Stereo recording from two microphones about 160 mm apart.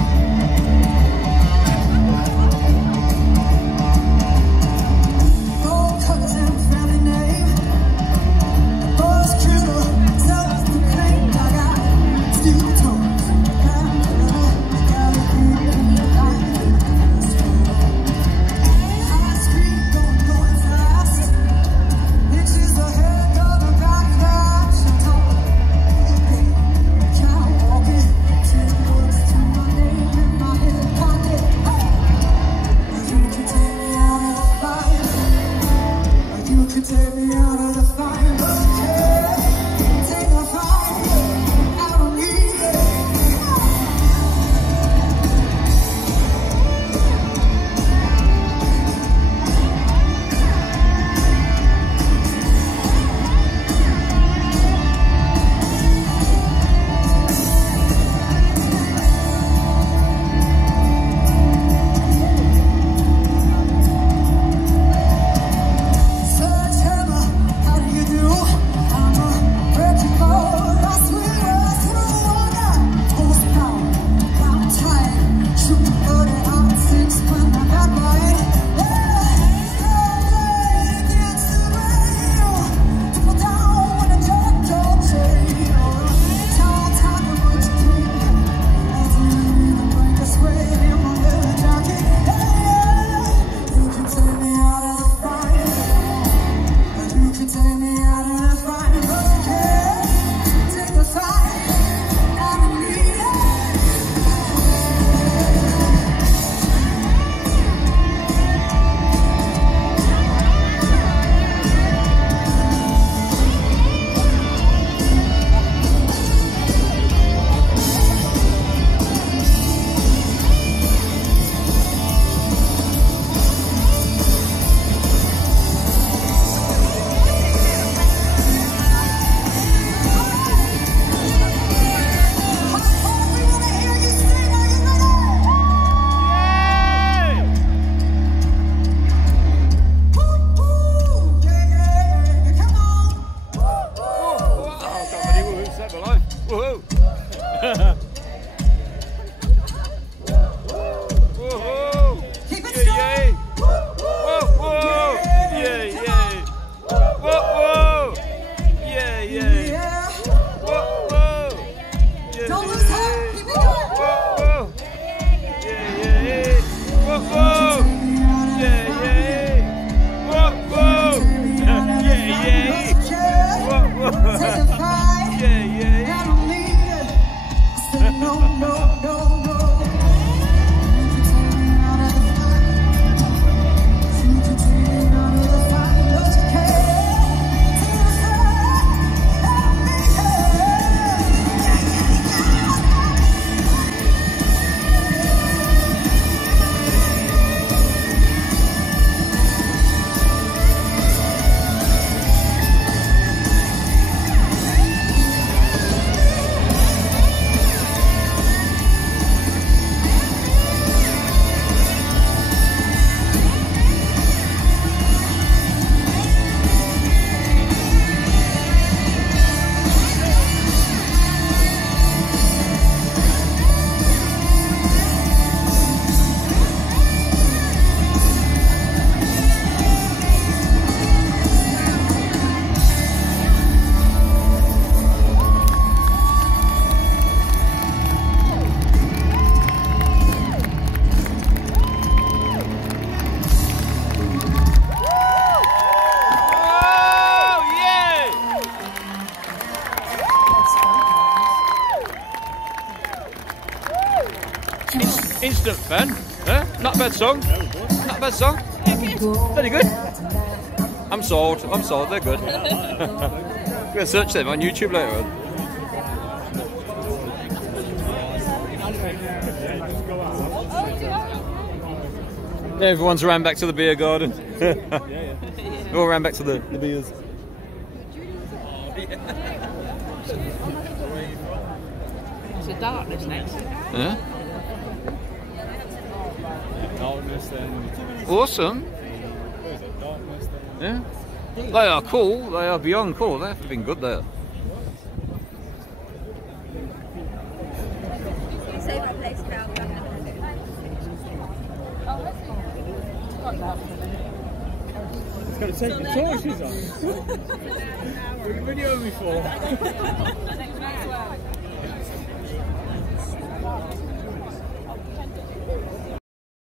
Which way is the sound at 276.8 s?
35° left (ahead or behind).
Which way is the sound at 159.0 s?
Centre (ahead or behind).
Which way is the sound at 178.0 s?
Centre (ahead or behind).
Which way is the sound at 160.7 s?
Centre (ahead or behind).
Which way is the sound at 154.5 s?
Centre (ahead or behind).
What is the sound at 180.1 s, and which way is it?
Music, centre (ahead or behind).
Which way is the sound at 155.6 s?
Centre (ahead or behind).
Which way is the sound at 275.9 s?
15° left (ahead or behind).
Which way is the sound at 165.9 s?
Centre (ahead or behind).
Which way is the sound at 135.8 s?
20° left (ahead or behind).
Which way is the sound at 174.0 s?
15° left (ahead or behind).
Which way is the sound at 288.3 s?
5° right (ahead or behind).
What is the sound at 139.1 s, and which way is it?
Music, 20° right (ahead or behind).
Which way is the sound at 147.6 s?
10° right (ahead or behind).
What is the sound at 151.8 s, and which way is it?
Music, centre (ahead or behind).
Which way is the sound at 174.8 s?
Centre (ahead or behind).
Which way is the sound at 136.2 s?
Centre (ahead or behind).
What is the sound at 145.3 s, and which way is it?
Music, 15° right (ahead or behind).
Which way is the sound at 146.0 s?
Centre (ahead or behind).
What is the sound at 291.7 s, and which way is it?
Speech, centre (ahead or behind).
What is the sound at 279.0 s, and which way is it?
Speech, 75° left (ahead or behind).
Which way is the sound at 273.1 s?
Centre (ahead or behind).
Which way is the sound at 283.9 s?
5° left (ahead or behind).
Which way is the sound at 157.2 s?
5° right (ahead or behind).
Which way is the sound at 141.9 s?
20° right (ahead or behind).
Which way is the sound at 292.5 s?
15° right (ahead or behind).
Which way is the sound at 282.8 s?
30° left (ahead or behind).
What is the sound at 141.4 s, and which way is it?
Music, 40° right (ahead or behind).